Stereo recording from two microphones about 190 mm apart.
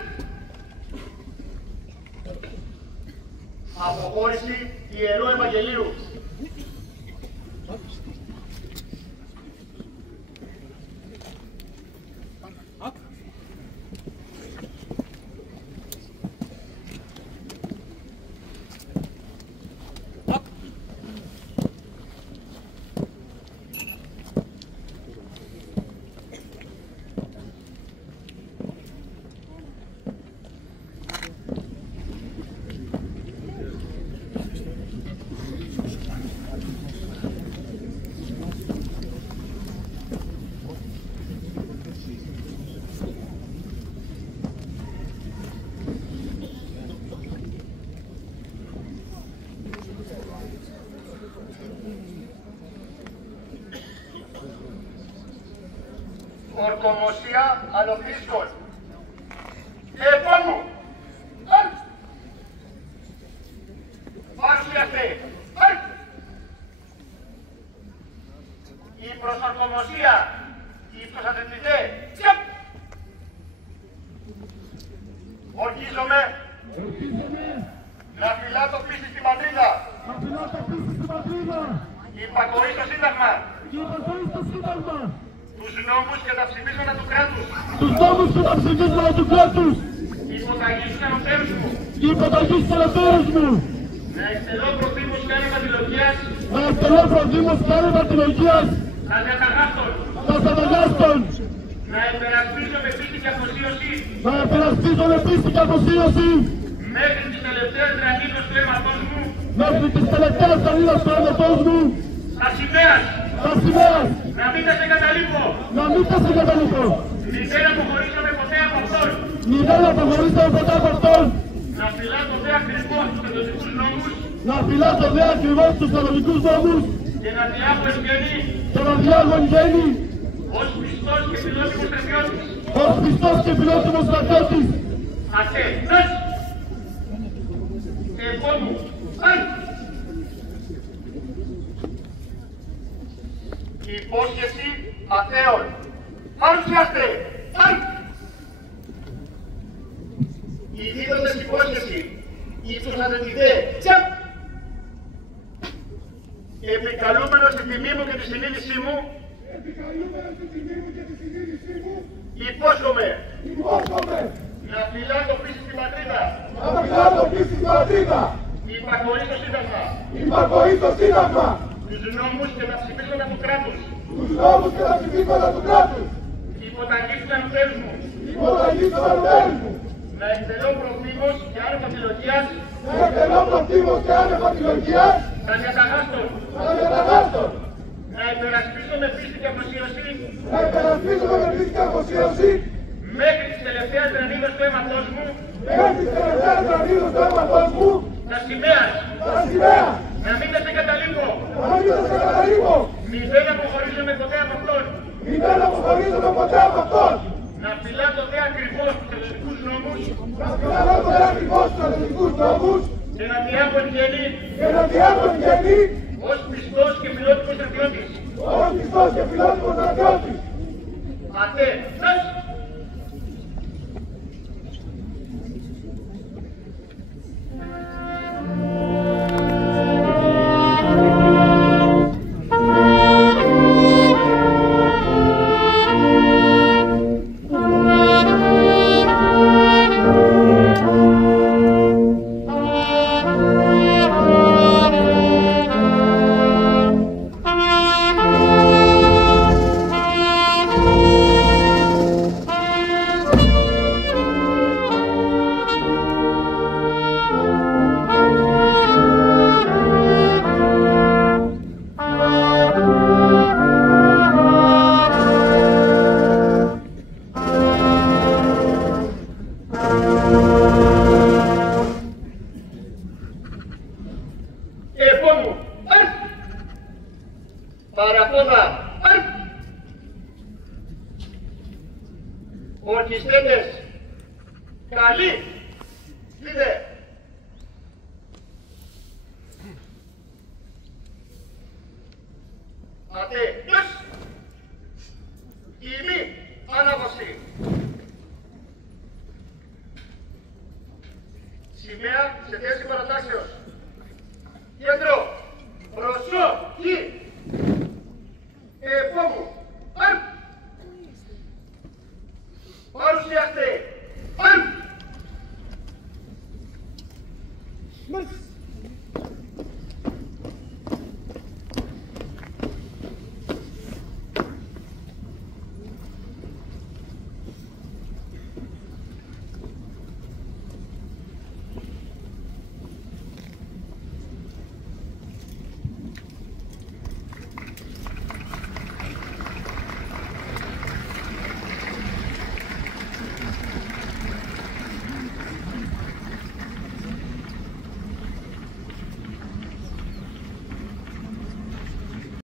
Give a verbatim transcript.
Αποχώρηση Ιερού Ευαγγελίου. Ορκομοσία Αλοφίσκων. Επάνω. Παρουσιαστέ. Η προσορκομοσία. Οι προσαθετητές. Ορκίζομαι. Να φυλάτω πίστη στην πατρίδα. Να φυλάτω πίστη στην πατρίδα. Υπακοή στο Σύνταγμα. Υπακοή στο Σύνταγμα. Τους νόμους και τα ψηφίσματα του κράτους. Τους νόμους και τα ψηφίσματα του κράτους. Υποταγή στους ελευθέρους μου. Υποταγή στους ελευθέρους μου. Να εκτελώ προδήμους και άνευ αντιλογίας. Να εκτελώ προδήμους και άνευ αντιλογίας. Τα καταγάστων. Τα καταγάστων. Να υπερασπίζω με πίστη και αφοσίωση. Να υπερασπίζω με πίστη και αφοσίωση. Μέχρι τις τελευταίες γραμμίδες του αίματος μου. Μέχρι τις τελευταίες γραμμίδες του αίματος μου. Τα σημαίας. Τα σημαίας. Να μην τα σε καταλείπω. Να μην τα σε καταλείπω. Μη δεν αποχωρήσαμε ποτέ από αυτόν. Μη δεν αποχωρήσαμε ποτέ από αυτόν. Να φυλάτω δε ακριβώς τους κανονικούς νόμους. Να φυλάτω δε ακριβώς τους κανονικούς νόμους. Και να διάγω εν γέννη. Και να διάγω εν γέννη. Ως πιστός και φιλότιμος στρατιώτης. Ως πιστός και φιλότιμος στρατιώτης. Ατέ. Επόμενο. Υπόσχεση αθέων. Παρουσιάστε! Η δίδοντες υπόσχεση. Οι προσαθετητές. Επικαλούμενος τη τιμή μου και τη συνείδησή μου. Επικαλούμενος τη τιμή μου και τη συνείδησή μου. Υπόσχομαι. Υπόσχομαι. Να φυλάτω πίστη στην πατρίδα. Να φυλάτω πίστη στην πατρίδα. Υπακοή στο Σύνταγμα. Υπακοή στο Σύνταγμα. Τους νόμους και τα ψηφίσματα του κράτους. Τους νόμους και τα ψηφίσματα του κράτους. Υποταγή στους ελευθέρους μου. Υποταγή στους ελευθέρους μου. Να εκτελώ προδήμους και άνευ αντιλογίας. Να εκτελώ προδήμους και άνευ αντιλογίας. Τα διαταγάστων. Τα διαταγάστων. Να υπερασπίζομαι πίστη και αφοσίωση. Να υπερασπίζομαι με πίστη και αφοσίωση. Μέχρι της τελευταίας δρανίδας του αίματός μου. Μέχρι της τελευταίας δρανίδας του αίματός μου. Τα σημαίας. Τα σημαίας. Να μην τα σε καταλείπω. Να μην τα σε καταλείπω. Μη δεν αποχωρίζομαι ποτέ από αυτόν. Μη δεν αποχωρίζομαι ποτέ από αυτόν. Να φυλάτω δε ακριβώς τους ελληνικούς νόμους. Να φυλάτω δε ακριβώς τους ελληνικούς νόμους. Και να διάγω εν γέννη. Και να διάγω εν γέννη. Ως πιστός και φιλότιμος στρατιώτης. Ως πιστός και φιλότιμος στρατιώτης. Πατέ, σας. Παραπόδα, ορκιστέντες, καλή, δείτε. Ατέ, γιος, ημί, ανάβαση. Σημαία σε θέση παρατάξεως. Κέντρο, προσοχή. Επόμενο, αρ! Παρουσιάστε, αρ! Μαρς!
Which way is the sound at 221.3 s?
70° left (ahead or behind).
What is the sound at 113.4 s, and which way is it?
A man's voice, centre (ahead or behind).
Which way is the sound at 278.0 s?
30° right (ahead or behind).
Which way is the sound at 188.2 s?
75° left (ahead or behind).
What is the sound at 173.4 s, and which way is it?
A man's voice, 75° left (ahead or behind).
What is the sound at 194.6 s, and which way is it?
A man's voice, 70° left (ahead or behind).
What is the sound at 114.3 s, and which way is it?
A man's voice, 75° left (ahead or behind).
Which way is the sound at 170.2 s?
5° left (ahead or behind).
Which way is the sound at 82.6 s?
75° left (ahead or behind).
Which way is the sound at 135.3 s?
70° left (ahead or behind).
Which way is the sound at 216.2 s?
70° left (ahead or behind).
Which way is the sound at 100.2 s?
Centre (ahead or behind).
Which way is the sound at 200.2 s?
75° left (ahead or behind).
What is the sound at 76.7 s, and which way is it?
Crowd, 55° right (ahead or behind).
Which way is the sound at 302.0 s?
60° left (ahead or behind).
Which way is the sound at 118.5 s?
75° left (ahead or behind).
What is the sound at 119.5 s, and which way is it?
A man's voice, centre (ahead or behind).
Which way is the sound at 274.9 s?
30° right (ahead or behind).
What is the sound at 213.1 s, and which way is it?
A man's voice, 70° left (ahead or behind).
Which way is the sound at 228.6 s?
35° left (ahead or behind).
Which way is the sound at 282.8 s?
35° right (ahead or behind).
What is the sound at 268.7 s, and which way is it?
Music, 5° left (ahead or behind).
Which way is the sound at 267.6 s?
15° left (ahead or behind).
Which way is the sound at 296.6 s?
45° left (ahead or behind).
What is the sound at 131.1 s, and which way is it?
A man's voice, 75° left (ahead or behind).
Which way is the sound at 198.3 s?
75° left (ahead or behind).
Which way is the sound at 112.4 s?
75° left (ahead or behind).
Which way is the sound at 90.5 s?
70° left (ahead or behind).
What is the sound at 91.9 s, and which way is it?
A man's voice, centre (ahead or behind).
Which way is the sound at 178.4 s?
5° left (ahead or behind).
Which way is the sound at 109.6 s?
Centre (ahead or behind).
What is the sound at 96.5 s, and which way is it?
A man's voice, centre (ahead or behind).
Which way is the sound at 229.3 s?
20° left (ahead or behind).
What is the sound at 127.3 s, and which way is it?
A man's voice, 70° left (ahead or behind).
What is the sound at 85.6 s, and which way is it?
A man's voice, 75° left (ahead or behind).